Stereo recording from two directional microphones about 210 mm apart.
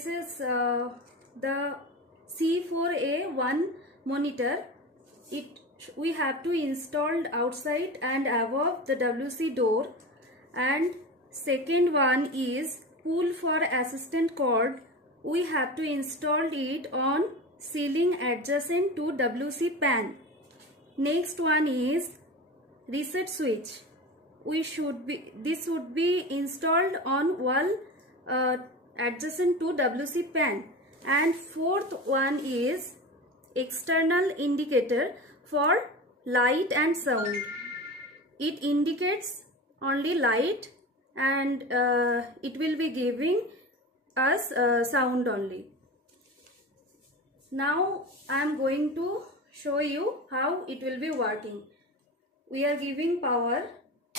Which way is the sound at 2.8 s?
60° right (ahead or behind).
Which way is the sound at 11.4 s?
60° right (ahead or behind).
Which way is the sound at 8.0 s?
55° right (ahead or behind).